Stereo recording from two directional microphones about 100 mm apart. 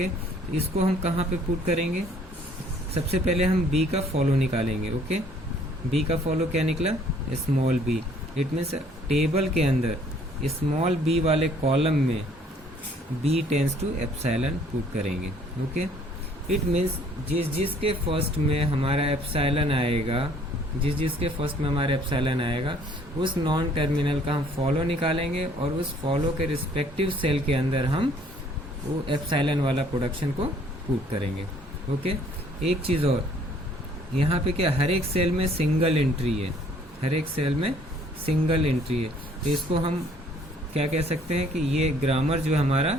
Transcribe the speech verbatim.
इसको हम कहाँ पे पुट करेंगे, सबसे पहले हम बी का फॉलो निकालेंगे। ओके, बी का फॉलो क्या निकला, small B. It means table के अंदर स्मॉल बी वाले कॉलम में be tense to epsilon put करेंगे। ओके, इट मीन्स जिस जिसके फर्स्ट में हमारा एप्सिलॉन आएगा, जिस जिसके फर्स्ट में हमारा एप्सिलॉन आएगा उस नॉन टर्मिनल का हम फॉलो निकालेंगे और उस फॉलो के रिस्पेक्टिव सेल के अंदर हम वो एप्सिलॉन वाला प्रोडक्शन को पुट करेंगे। ओके, एक चीज और, यहाँ पे क्या हर एक सेल में सिंगल एंट्री है, हर एक सेल में सिंगल एंट्री है, तो इसको हम क्या कह सकते हैं कि ये ग्रामर जो है हमारा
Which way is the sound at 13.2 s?
90° right.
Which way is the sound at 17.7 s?
75° right (ahead or behind).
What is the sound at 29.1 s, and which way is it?
Speech, 55° right (ahead or behind).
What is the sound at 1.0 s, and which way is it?
A man's voice, 90° right.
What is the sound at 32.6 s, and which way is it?
Speech, 85° right.